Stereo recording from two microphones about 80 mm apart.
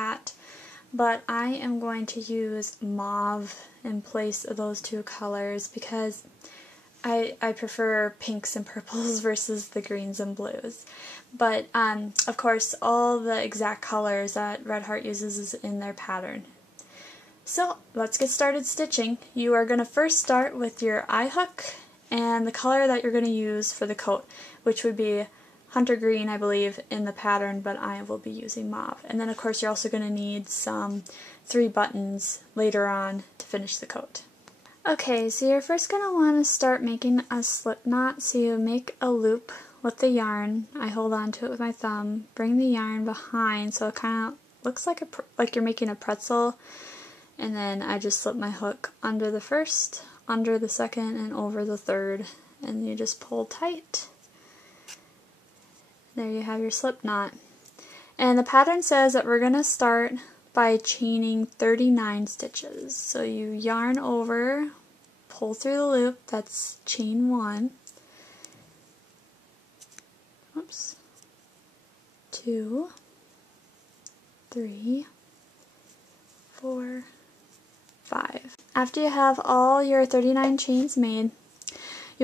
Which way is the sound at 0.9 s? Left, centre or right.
Left.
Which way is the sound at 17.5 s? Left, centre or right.
Left.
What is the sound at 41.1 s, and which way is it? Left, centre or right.
Speech, left.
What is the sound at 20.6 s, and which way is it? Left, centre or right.
Speech, left.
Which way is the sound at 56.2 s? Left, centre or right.
Left.